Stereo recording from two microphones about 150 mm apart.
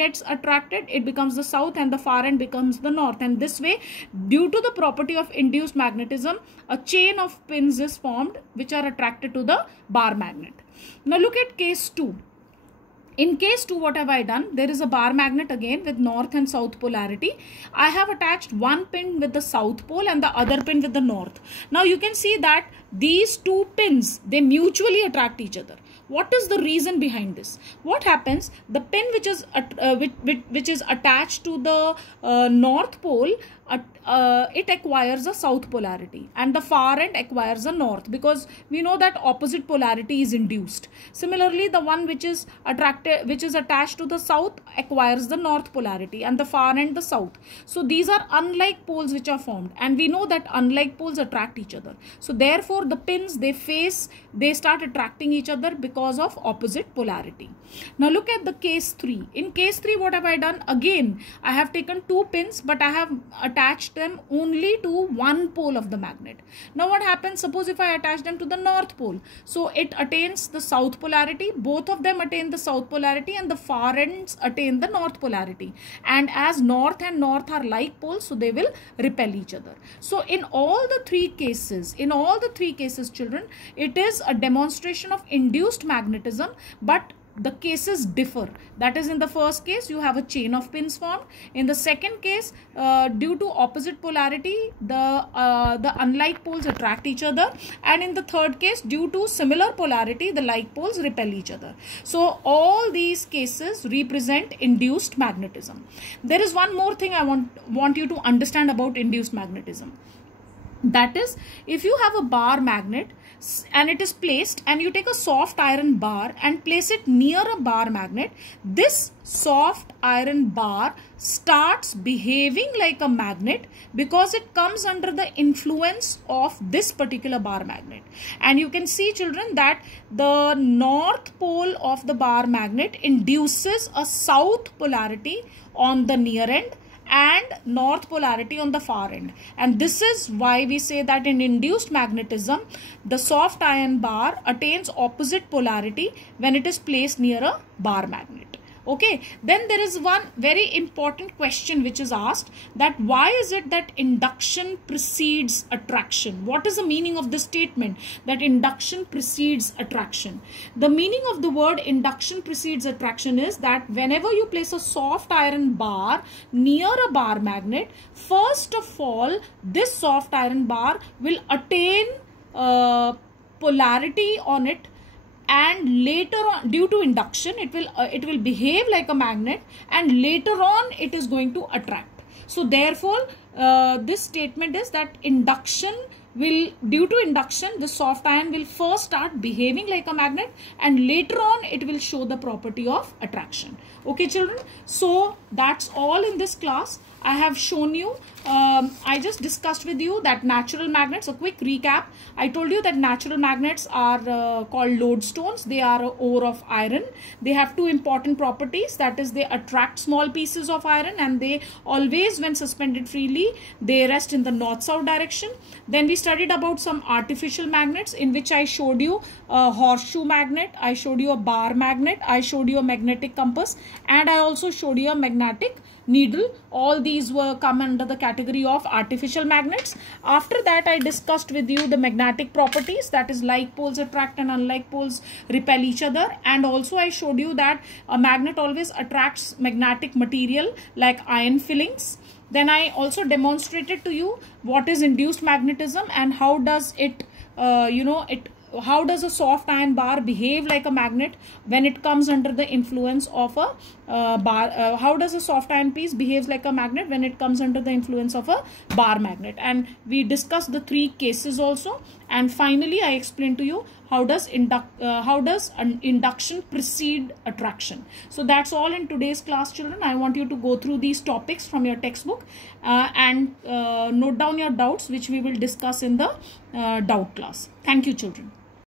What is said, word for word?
gets attracted, it becomes the south, and the far end becomes the north. And this way, due to the property of induced magnetism, a chain of pins is formed which are attracted to the bar magnet. Now look at case two. In case two, what have I done? There is a bar magnet again with north and south polarity. I have attached one pin with the south pole and the other pin with the north. Now you can see that these two pins, they mutually attract each other. What is the reason behind this? What happens? The pin which is uh, which, which, which is attached to the uh, north pole, uh, uh, it acquires a south polarity, and the far end acquires a north, because we know that opposite polarity is induced. Similarly, the one which is attracted, which is attached to the south, acquires the north polarity, and the far end the south. So these are unlike poles which are formed, and we know that unlike poles attract each other. So therefore, the pins, they face, they start attracting each other because of opposite polarity. Now look at the case three. In case three, what have I done? Again, I have taken two pins, but I have attached them only to one pole of the magnet. Now what happens? Suppose if I attach them to the north pole, so it attains the south polarity, both of them attain the south polarity, and the far ends attain the north polarity. And as north and north are like poles, so they will repel each other. So in all the three cases, in all the three cases, children, it is a demonstration of induced magnetism, but the cases differ. That is, in the first case, you have a chain of pins formed. In the second case, uh, due to opposite polarity, the uh, the unlike poles attract each other. And in the third case, due to similar polarity, the like poles repel each other. So all these cases represent induced magnetism. There is one more thing I want, want you to understand about induced magnetism. That is, if you have a bar magnet and it is placed, and you take a soft iron bar and place it near a bar magnet, this soft iron bar starts behaving like a magnet because it comes under the influence of this particular bar magnet. And you can see, children, that the north pole of the bar magnet induces a south polarity on the near end and north polarity on the far end. And this is why we say that in induced magnetism, the soft iron bar attains opposite polarity when it is placed near a bar magnet. Okay, then there is one very important question which is asked, that why is it that induction precedes attraction? What is the meaning of this statement, that induction precedes attraction? The meaning of the word induction precedes attraction is that whenever you place a soft iron bar near a bar magnet, first of all, this soft iron bar will attain uh, polarity on it, and later on, due to induction, it will uh, it will behave like a magnet, and later on it is going to attract. So therefore, uh, this statement is that induction will, due to induction, the soft iron will first start behaving like a magnet, and later on it will show the property of attraction. Okay, children, so that's all in this class. I have shown you, um, I just discussed with you that natural magnets, a quick recap. I told you that natural magnets are uh, called lodestones. They are an ore of iron. They have two important properties, that is, they attract small pieces of iron, and they always, when suspended freely, they rest in the north-south direction. Then we studied about some artificial magnets, in which I showed you a horseshoe magnet, I showed you a bar magnet, I showed you a magnetic compass, and I also showed you a magnetic needle. All these were come under the category of artificial magnets. After that, I discussed with you the magnetic properties, that is, like poles attract and unlike poles repel each other. And also I showed you that a magnet always attracts magnetic material like iron fillings. Then I also demonstrated to you what is induced magnetism and how does it, uh, you know, it how does a soft iron bar behave like a magnet when it comes under the influence of a uh, bar, uh, how does a soft iron piece behaves like a magnet when it comes under the influence of a bar magnet. And we discussed the three cases also. And finally, I explained to you how does induc uh, how does an induction precede attraction. So that's all in today's class, children. I want you to go through these topics from your textbook uh, and uh, note down your doubts, which we will discuss in the uh, doubt class. Thank you, children.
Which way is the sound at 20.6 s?
50° left (ahead or behind).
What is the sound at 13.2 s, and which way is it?
A woman's voice, 70° left (ahead or behind).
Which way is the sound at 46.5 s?
60° left (ahead or behind).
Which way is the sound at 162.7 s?
45° left (ahead or behind).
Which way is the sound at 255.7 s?
50° left (ahead or behind).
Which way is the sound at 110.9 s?
65° left (ahead or behind).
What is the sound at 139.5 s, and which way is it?
A woman's voice, 60° left (ahead or behind).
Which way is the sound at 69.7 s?
65° left (ahead or behind).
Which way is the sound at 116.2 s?
60° left (ahead or behind).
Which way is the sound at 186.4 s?
45° left (ahead or behind).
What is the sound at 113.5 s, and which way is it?
A woman's voice, 75° left (ahead or behind).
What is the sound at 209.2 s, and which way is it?
A woman's voice, 45° left (ahead or behind).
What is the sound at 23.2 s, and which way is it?
A woman's voice, 45° left (ahead or behind).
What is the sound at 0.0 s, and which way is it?
A woman's voice, 65° left (ahead or behind).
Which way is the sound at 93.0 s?
70° left (ahead or behind).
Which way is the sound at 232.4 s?
55° left (ahead or behind).